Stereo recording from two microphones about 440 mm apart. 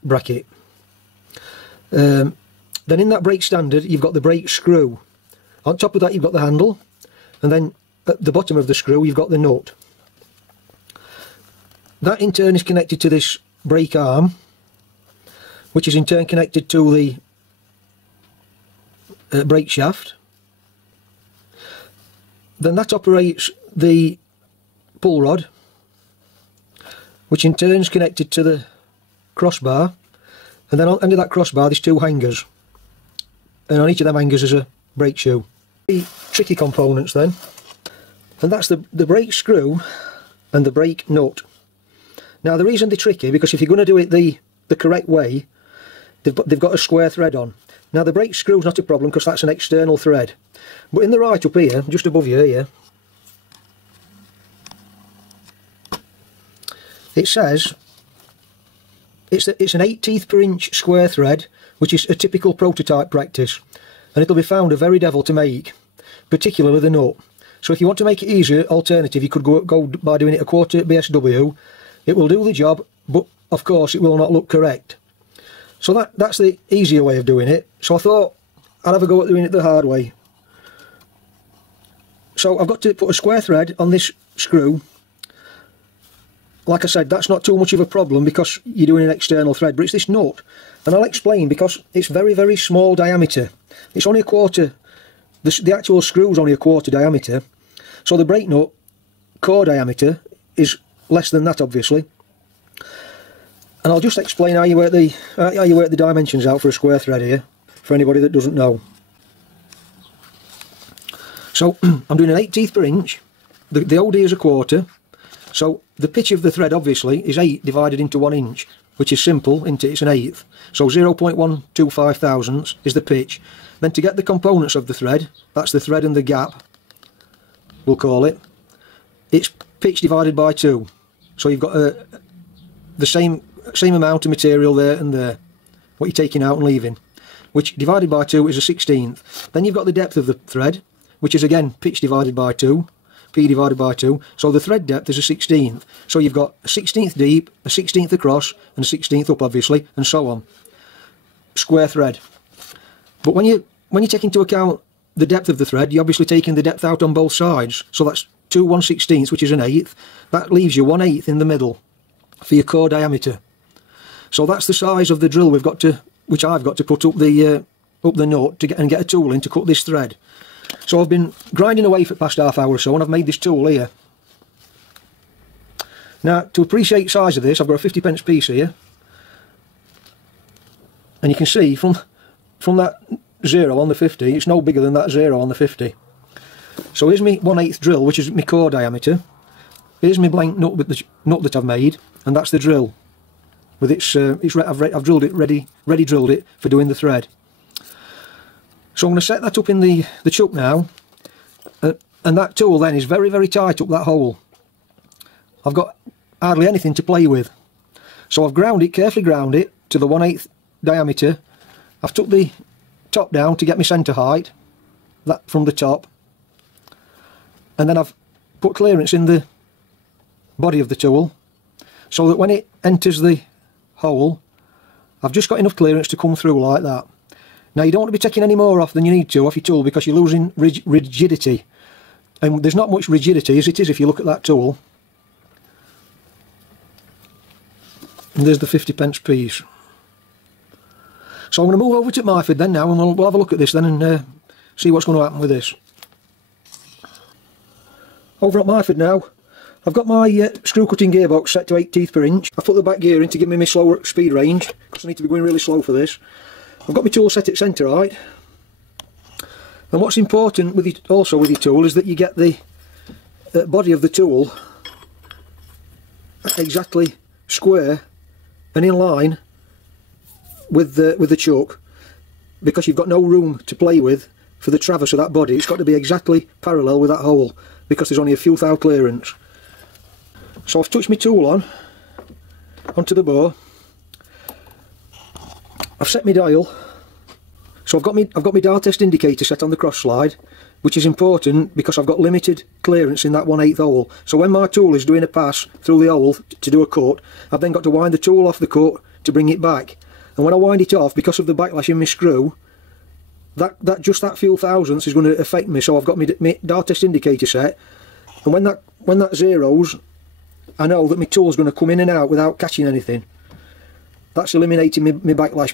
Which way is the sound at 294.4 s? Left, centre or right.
Centre.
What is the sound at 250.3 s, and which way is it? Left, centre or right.
Speech, centre.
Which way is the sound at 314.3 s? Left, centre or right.
Centre.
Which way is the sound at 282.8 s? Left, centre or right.
Centre.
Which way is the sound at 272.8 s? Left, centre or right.
Centre.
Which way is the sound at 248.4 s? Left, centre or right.
Centre.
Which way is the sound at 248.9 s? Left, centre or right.
Centre.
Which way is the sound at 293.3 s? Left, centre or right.
Centre.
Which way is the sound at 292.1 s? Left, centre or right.
Left.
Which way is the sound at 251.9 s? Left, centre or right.
Centre.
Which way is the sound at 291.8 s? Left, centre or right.
Centre.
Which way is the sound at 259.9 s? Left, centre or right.
Centre.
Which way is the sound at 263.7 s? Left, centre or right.
Centre.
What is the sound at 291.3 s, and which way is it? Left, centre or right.
Speech, left.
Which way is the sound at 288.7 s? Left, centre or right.
Centre.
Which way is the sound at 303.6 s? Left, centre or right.
Centre.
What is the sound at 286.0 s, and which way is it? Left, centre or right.
Speech, centre.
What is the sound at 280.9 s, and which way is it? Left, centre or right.
Speech, left.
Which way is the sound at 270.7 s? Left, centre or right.
Left.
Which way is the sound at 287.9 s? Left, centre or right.
Centre.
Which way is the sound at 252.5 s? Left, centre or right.
Centre.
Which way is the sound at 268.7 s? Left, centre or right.
Left.